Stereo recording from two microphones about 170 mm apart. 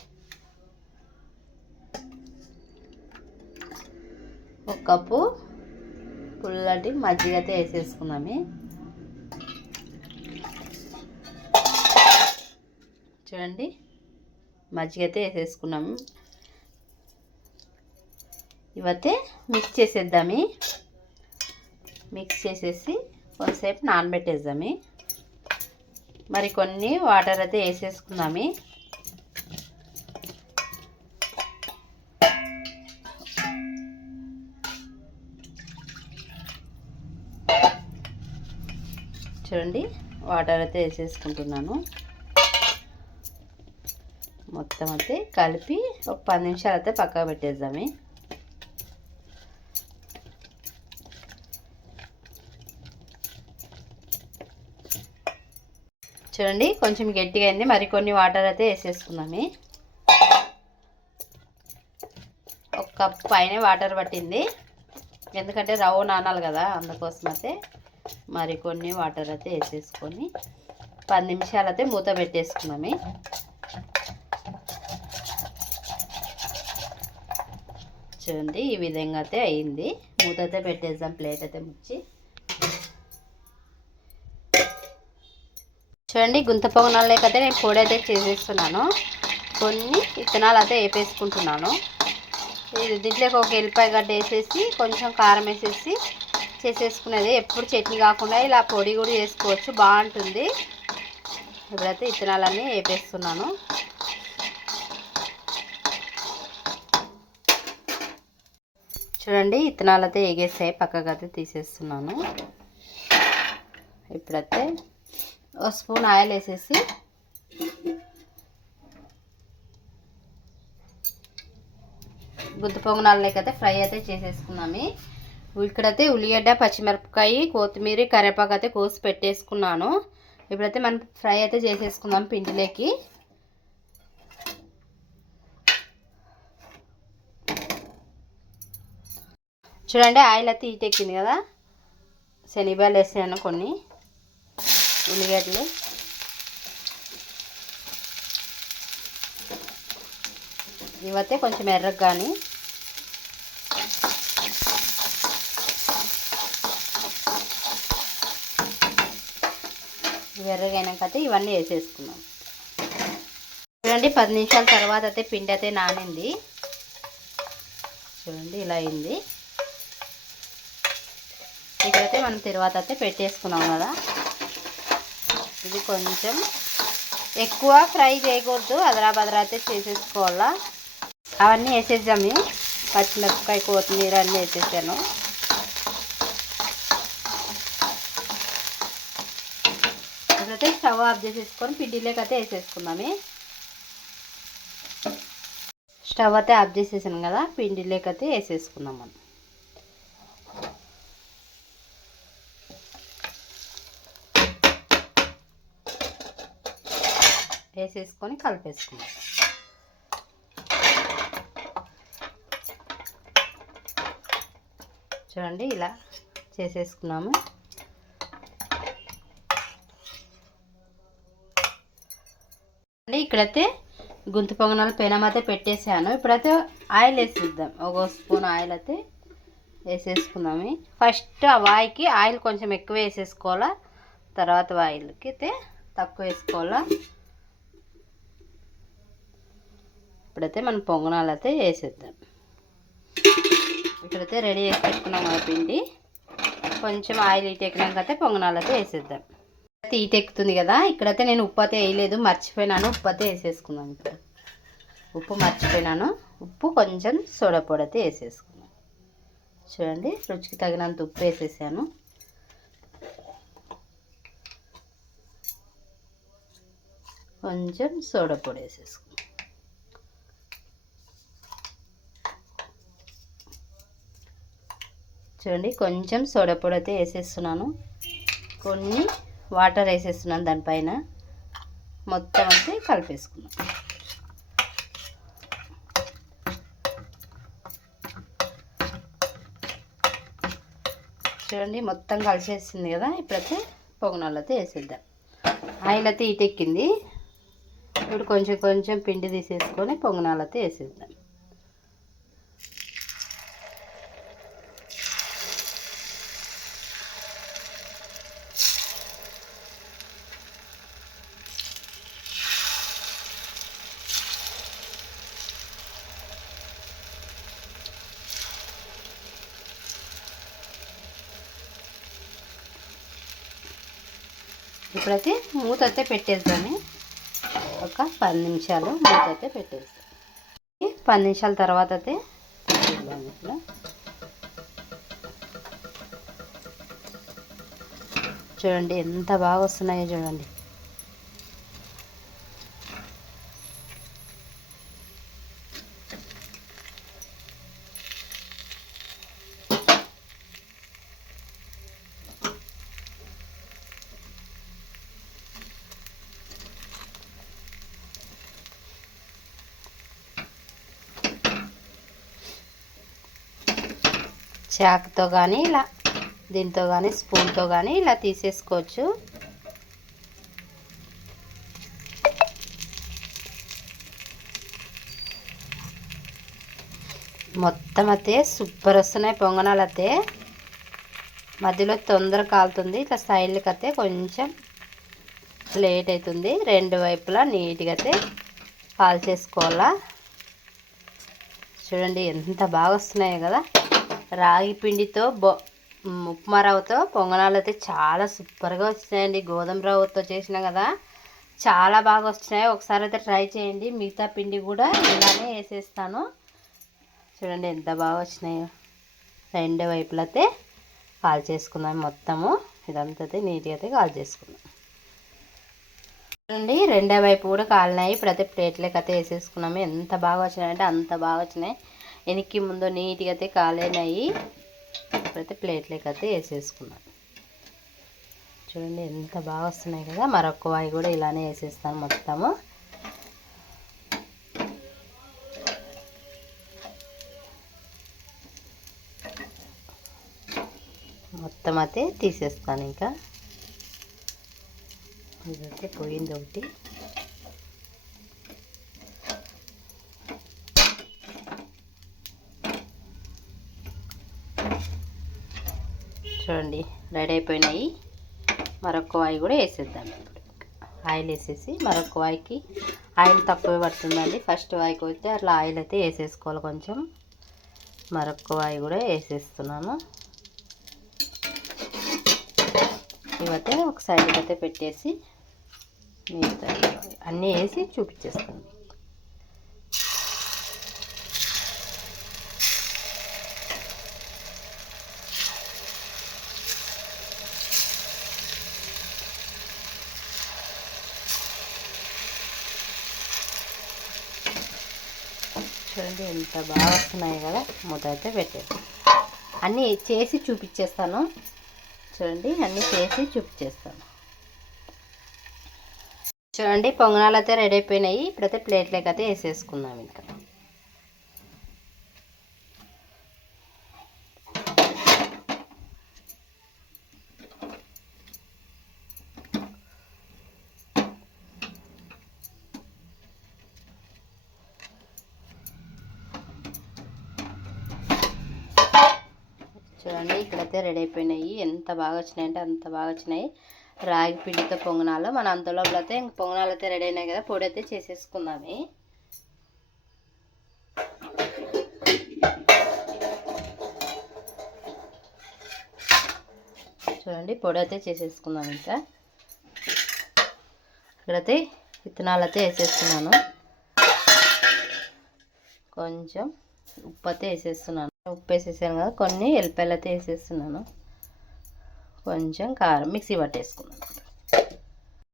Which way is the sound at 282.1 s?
Centre (ahead or behind).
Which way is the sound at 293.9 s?
5° right (ahead or behind).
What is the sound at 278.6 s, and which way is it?
Speech, 30° left (ahead or behind).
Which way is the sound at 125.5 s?
15° left (ahead or behind).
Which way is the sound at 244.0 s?
15° left (ahead or behind).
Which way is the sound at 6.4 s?
20° left (ahead or behind).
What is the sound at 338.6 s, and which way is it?
Speech, centre (ahead or behind).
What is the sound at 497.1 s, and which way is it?
Speech, 15° left (ahead or behind).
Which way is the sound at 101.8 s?
5° right (ahead or behind).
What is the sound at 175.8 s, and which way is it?
Speech, centre (ahead or behind).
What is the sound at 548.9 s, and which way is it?
Speech, 10° right (ahead or behind).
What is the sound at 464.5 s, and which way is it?
A woman's voice, 40° left (ahead or behind).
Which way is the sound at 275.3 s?
15° left (ahead or behind).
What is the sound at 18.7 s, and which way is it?
Speech, 10° left (ahead or behind).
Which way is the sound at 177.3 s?
Centre (ahead or behind).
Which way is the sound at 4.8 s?
20° left (ahead or behind).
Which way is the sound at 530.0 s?
25° left (ahead or behind).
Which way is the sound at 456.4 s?
5° left (ahead or behind).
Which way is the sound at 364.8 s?
5° right (ahead or behind).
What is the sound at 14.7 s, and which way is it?
Speech, 5° left (ahead or behind).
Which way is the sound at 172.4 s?
5° left (ahead or behind).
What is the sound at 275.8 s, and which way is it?
A woman's voice, centre (ahead or behind).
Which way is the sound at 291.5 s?
Centre (ahead or behind).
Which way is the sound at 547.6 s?
Centre (ahead or behind).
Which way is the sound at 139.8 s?
Centre (ahead or behind).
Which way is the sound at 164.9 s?
Centre (ahead or behind).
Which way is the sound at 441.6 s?
5° left (ahead or behind).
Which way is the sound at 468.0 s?
5° left (ahead or behind).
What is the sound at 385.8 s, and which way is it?
Speech, 5° right (ahead or behind).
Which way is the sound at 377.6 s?
5° right (ahead or behind).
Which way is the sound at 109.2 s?
15° left (ahead or behind).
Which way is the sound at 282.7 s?
5° left (ahead or behind).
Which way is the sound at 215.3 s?
5° left (ahead or behind).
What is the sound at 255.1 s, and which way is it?
Speech, 20° left (ahead or behind).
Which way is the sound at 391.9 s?
10° right (ahead or behind).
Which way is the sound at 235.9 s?
20° left (ahead or behind).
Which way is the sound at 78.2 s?
Centre (ahead or behind).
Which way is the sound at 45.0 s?
Centre (ahead or behind).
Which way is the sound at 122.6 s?
25° left (ahead or behind).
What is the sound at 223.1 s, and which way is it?
Speech, 10° left (ahead or behind).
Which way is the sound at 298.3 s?
15° left (ahead or behind).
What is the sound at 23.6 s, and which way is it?
A woman's voice, centre (ahead or behind).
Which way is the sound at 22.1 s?
Centre (ahead or behind).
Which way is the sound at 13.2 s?
5° left (ahead or behind).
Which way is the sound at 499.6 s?
5° left (ahead or behind).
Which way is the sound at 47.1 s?
Centre (ahead or behind).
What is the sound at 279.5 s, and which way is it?
A woman's voice, 5° left (ahead or behind).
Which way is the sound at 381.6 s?
Centre (ahead or behind).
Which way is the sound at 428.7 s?
5° left (ahead or behind).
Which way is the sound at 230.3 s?
5° left (ahead or behind).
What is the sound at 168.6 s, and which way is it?
Speech, centre (ahead or behind).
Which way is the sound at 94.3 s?
5° right (ahead or behind).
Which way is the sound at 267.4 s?
20° left (ahead or behind).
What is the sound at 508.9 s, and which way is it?
Speech, centre (ahead or behind).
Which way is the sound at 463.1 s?
10° left (ahead or behind).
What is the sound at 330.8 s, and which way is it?
Speech, 10° left (ahead or behind).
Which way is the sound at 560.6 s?
20° left (ahead or behind).